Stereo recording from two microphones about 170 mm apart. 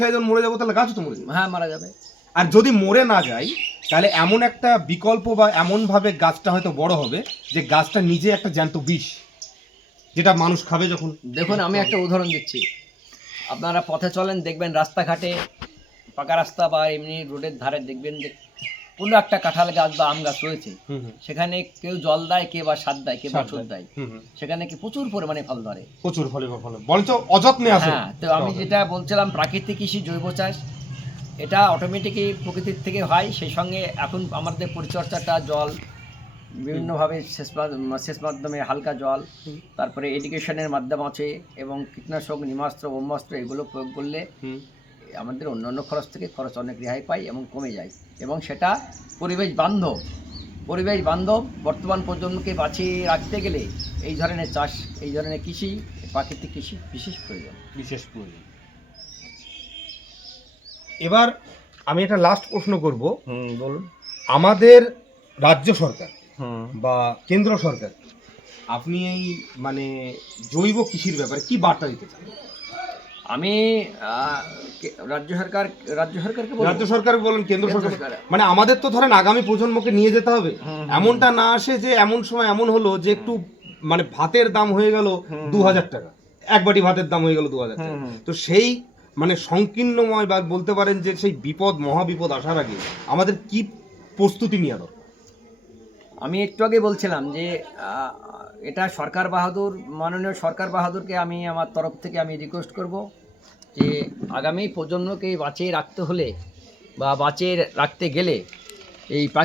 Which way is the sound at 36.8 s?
15° left (ahead or behind).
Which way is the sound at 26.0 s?
20° left (ahead or behind).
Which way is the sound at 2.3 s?
15° left (ahead or behind).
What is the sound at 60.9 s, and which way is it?
Speech, 40° left (ahead or behind).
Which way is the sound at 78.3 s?
35° left (ahead or behind).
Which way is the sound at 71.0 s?
30° left (ahead or behind).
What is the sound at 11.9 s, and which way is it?
Speech, centre (ahead or behind).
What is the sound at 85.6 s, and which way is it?
Speech, 35° left (ahead or behind).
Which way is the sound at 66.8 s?
65° left (ahead or behind).